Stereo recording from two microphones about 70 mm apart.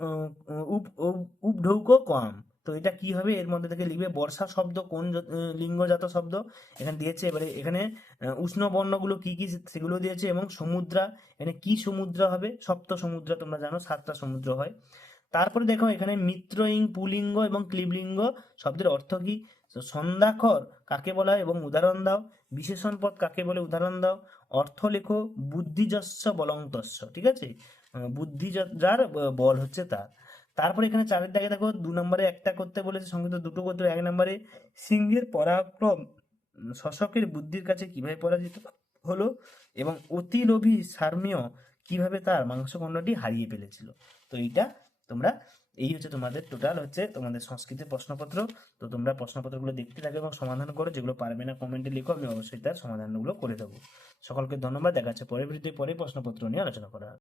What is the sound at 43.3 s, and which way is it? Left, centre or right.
Speech, left.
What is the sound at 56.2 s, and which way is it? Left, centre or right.
Speech, left.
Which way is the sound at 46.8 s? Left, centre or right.
Left.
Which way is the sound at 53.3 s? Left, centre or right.
Left.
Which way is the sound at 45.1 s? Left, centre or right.
Left.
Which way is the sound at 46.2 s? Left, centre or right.
Left.